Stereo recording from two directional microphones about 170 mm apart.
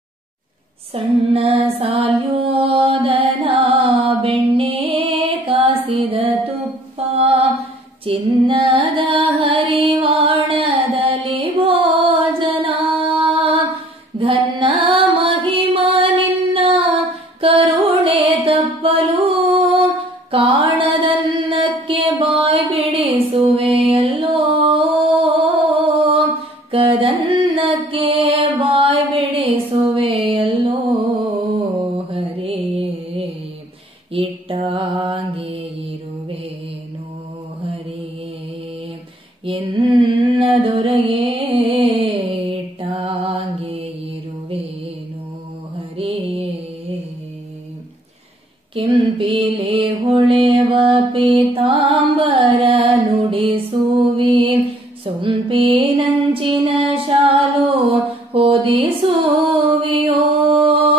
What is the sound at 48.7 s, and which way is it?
Music, 30° right (ahead or behind).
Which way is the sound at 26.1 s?
35° right (ahead or behind).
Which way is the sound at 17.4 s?
35° right (ahead or behind).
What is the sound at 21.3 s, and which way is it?
Music, 30° right (ahead or behind).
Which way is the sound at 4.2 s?
35° right (ahead or behind).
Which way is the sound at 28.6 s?
35° right (ahead or behind).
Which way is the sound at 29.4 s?
35° right (ahead or behind).